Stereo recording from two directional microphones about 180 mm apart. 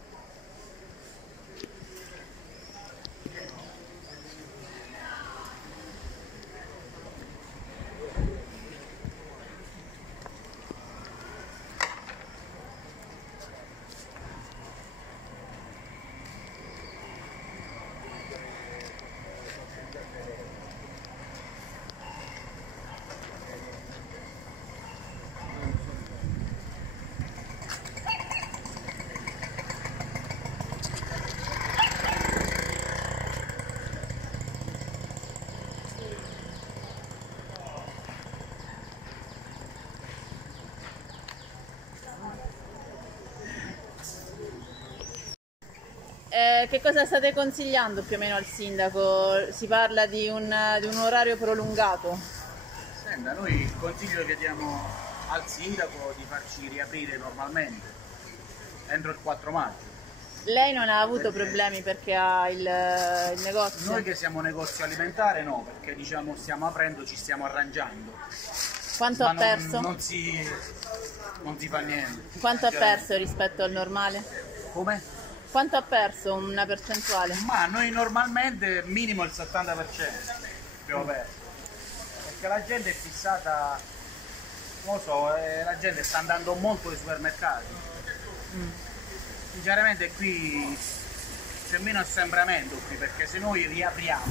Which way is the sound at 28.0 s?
65° right (ahead or behind).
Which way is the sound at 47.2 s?
20° right (ahead or behind).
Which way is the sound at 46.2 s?
20° right (ahead or behind).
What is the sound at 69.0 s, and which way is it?
Speech, 20° right (ahead or behind).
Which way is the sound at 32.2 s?
55° right (ahead or behind).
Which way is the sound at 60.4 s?
20° right (ahead or behind).